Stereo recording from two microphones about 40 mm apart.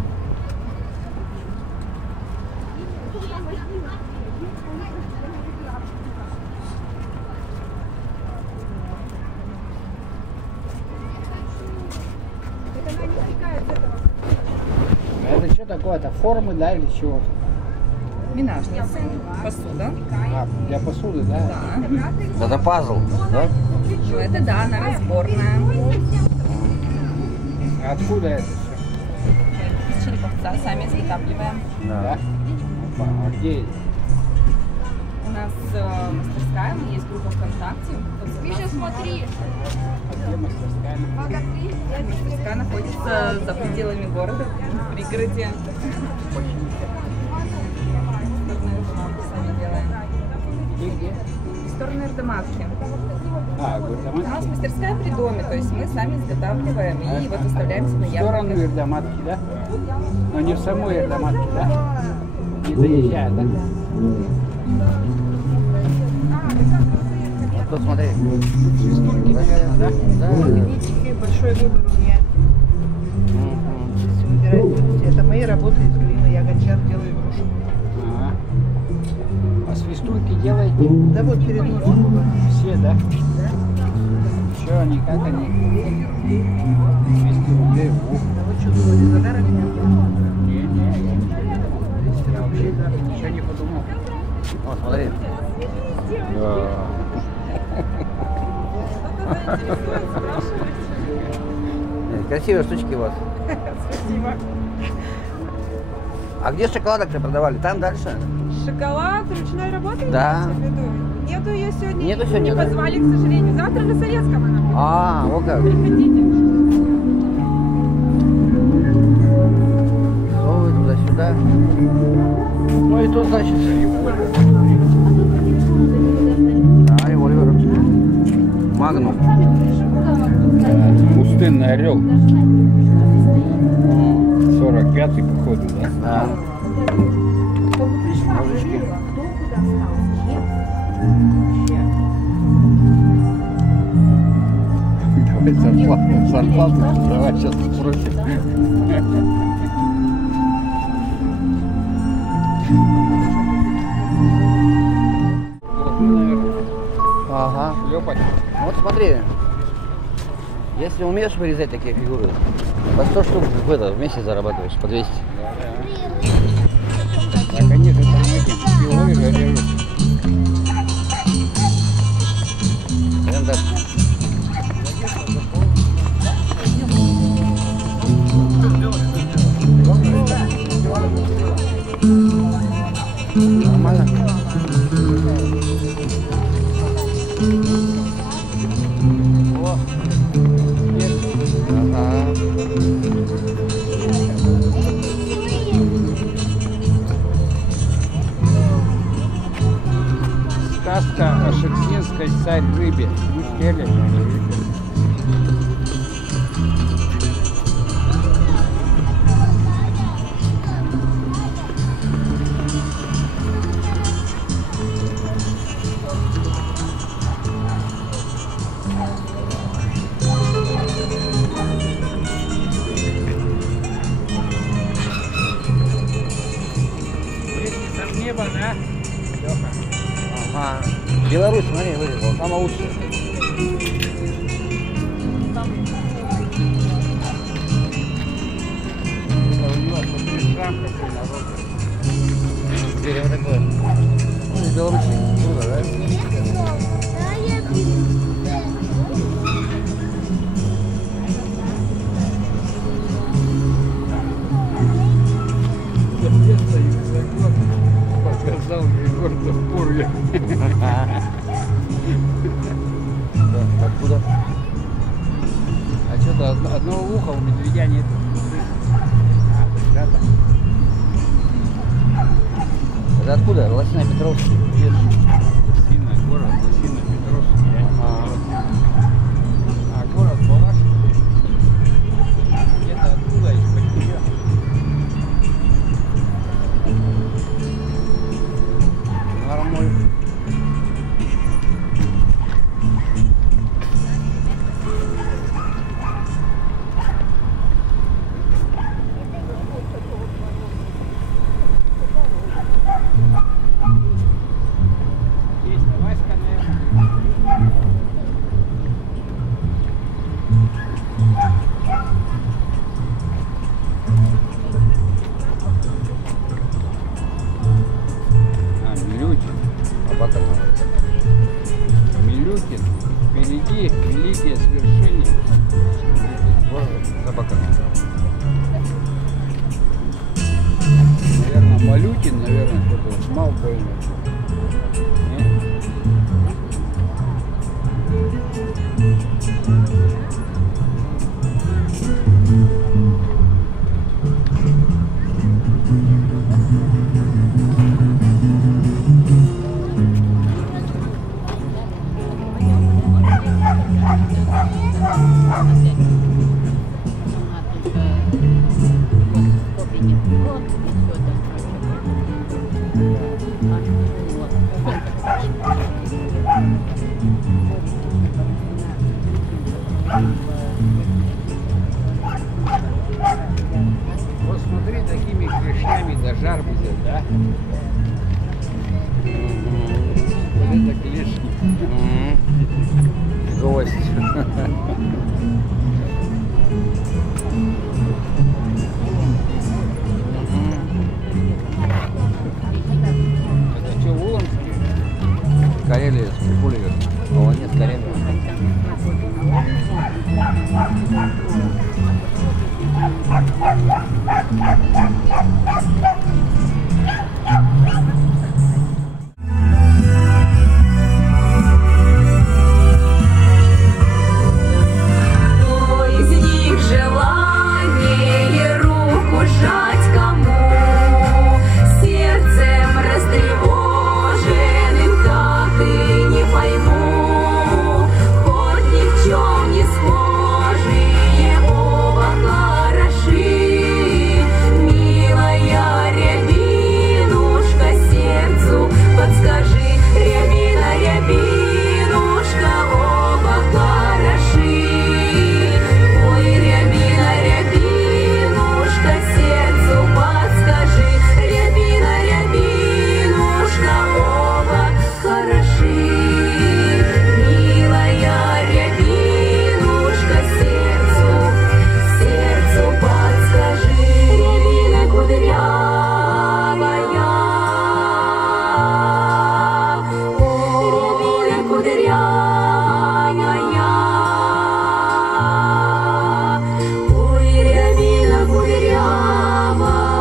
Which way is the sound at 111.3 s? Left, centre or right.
Centre.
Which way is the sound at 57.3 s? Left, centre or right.
Centre.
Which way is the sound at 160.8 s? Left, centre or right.
Right.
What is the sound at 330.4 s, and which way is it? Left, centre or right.
Music, centre.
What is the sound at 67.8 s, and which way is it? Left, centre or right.
Speech, centre.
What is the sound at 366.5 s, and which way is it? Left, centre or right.
Bow-wow, left.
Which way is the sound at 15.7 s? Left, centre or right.
Centre.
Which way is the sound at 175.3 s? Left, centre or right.
Right.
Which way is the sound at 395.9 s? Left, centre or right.
Centre.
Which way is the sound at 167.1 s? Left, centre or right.
Right.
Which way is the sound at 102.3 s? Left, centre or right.
Centre.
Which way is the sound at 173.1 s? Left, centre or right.
Centre.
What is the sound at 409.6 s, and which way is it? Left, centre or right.
Music, centre.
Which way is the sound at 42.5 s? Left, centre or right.
Centre.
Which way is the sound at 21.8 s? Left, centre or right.
Centre.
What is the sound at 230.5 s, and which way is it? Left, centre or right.
Speech, centre.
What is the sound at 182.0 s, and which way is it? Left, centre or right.
Music, centre.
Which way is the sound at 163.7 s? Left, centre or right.
Right.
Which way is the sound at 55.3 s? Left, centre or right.
Centre.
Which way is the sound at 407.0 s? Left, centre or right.
Left.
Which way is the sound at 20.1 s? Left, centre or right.
Centre.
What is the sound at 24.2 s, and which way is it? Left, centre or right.
Speech, right.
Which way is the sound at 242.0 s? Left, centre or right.
Centre.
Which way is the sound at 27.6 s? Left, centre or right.
Centre.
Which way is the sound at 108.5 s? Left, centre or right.
Right.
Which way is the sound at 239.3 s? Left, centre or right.
Centre.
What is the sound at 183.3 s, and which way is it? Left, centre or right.
Speech, centre.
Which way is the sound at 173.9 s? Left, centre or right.
Right.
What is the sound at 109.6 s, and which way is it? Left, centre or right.
Speech, centre.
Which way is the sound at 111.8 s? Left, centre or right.
Right.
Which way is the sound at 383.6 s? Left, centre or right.
Centre.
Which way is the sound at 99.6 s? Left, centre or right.
Centre.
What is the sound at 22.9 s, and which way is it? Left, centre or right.
Music, centre.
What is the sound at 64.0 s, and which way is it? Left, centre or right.
Music, centre.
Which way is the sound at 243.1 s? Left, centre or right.
Centre.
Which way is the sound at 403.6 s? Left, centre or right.
Centre.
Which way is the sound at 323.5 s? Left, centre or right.
Left.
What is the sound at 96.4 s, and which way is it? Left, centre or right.
Speech, centre.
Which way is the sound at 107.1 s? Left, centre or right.
Centre.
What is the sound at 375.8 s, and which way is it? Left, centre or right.
Bow-wow, left.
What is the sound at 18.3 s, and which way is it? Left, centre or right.
Speech, right.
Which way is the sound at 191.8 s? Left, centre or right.
Centre.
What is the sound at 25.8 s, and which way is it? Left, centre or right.
Speech, centre.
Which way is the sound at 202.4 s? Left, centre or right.
Left.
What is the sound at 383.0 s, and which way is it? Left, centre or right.
Music, left.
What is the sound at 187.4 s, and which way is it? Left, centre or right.
Music, right.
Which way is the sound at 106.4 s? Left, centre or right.
Centre.